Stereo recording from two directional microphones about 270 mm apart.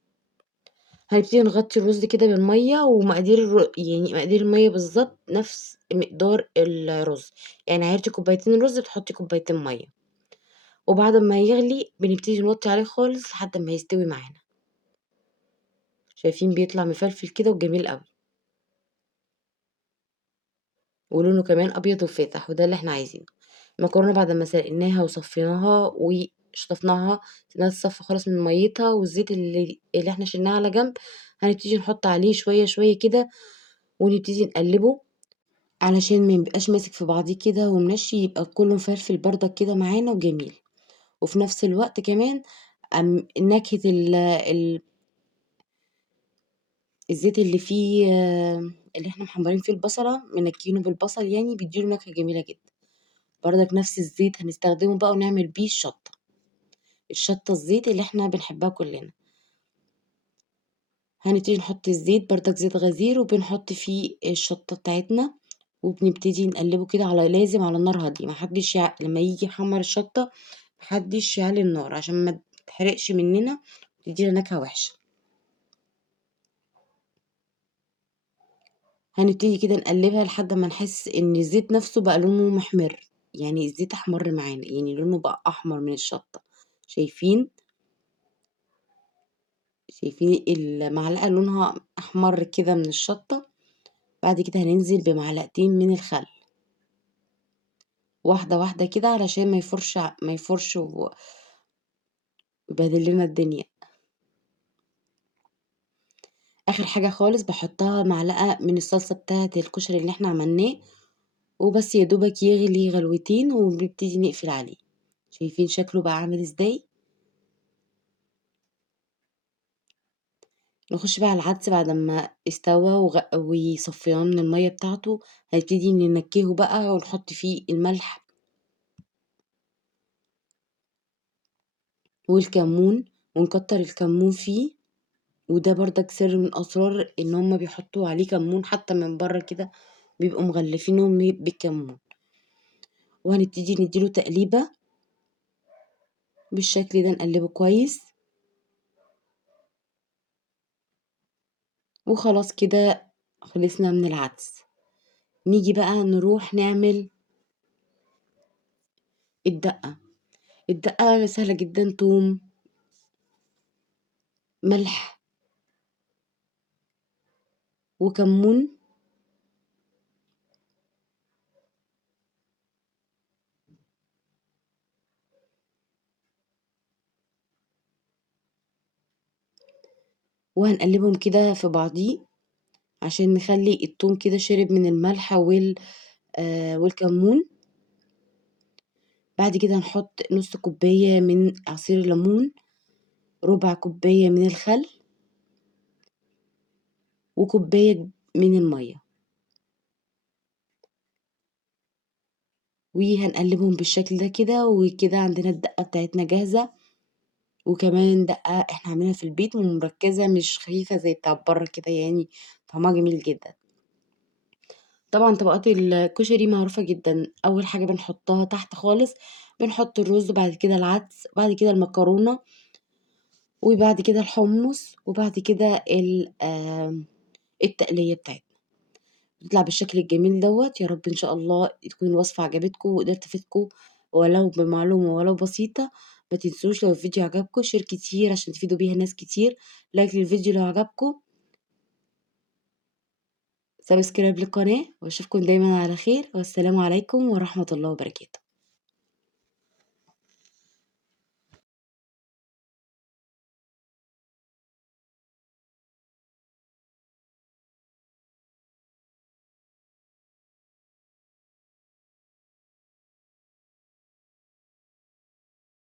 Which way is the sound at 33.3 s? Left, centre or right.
Right.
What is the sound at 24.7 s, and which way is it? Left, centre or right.
Speech, right.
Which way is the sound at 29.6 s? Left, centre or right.
Right.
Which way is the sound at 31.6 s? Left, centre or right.
Right.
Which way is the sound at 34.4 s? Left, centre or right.
Right.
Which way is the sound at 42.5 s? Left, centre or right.
Centre.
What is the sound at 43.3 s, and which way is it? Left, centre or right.
Speech, centre.